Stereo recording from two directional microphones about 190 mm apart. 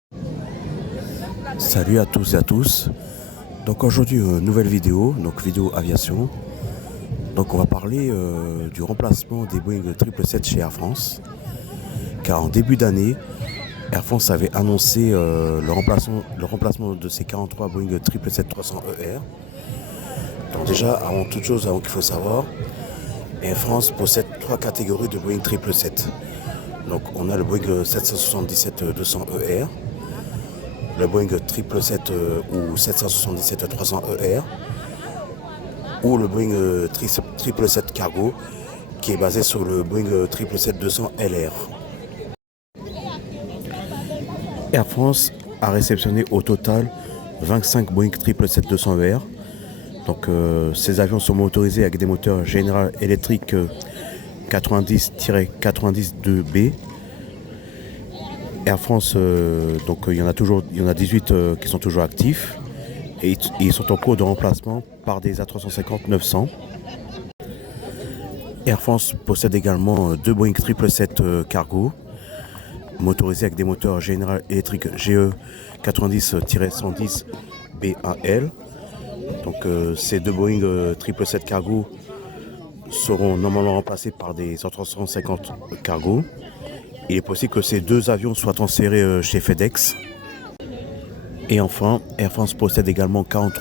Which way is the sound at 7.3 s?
45° left (ahead or behind).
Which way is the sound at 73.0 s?
45° left (ahead or behind).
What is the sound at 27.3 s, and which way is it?
Speech, 45° left (ahead or behind).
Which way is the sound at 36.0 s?
45° left (ahead or behind).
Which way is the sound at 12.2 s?
45° left (ahead or behind).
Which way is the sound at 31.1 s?
45° left (ahead or behind).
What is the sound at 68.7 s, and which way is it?
Speech, 40° left (ahead or behind).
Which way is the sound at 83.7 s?
45° left (ahead or behind).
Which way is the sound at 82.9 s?
45° left (ahead or behind).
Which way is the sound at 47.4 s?
35° left (ahead or behind).